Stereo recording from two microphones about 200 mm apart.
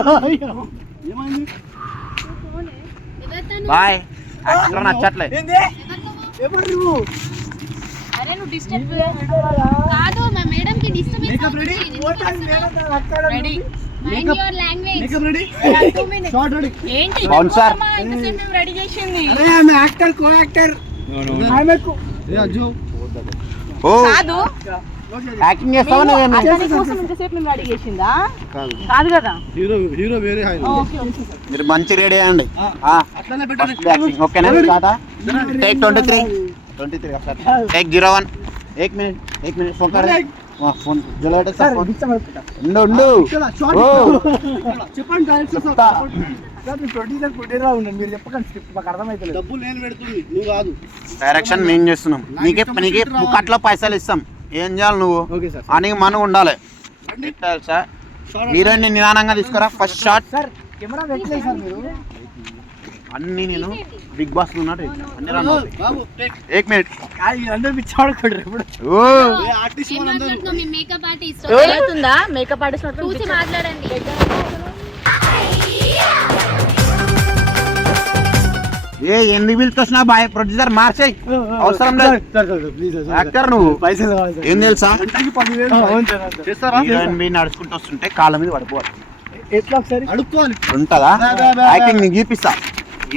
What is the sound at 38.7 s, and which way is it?
Speech, 40° left (ahead or behind).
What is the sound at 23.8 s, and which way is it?
Speech, centre (ahead or behind).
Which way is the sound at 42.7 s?
30° left (ahead or behind).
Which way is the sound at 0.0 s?
25° right (ahead or behind).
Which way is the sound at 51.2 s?
5° right (ahead or behind).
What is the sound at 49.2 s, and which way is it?
Speech, 45° right (ahead or behind).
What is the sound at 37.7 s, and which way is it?
Speech, 5° right (ahead or behind).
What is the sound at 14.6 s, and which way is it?
Speech, 50° right (ahead or behind).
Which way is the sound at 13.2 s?
55° right (ahead or behind).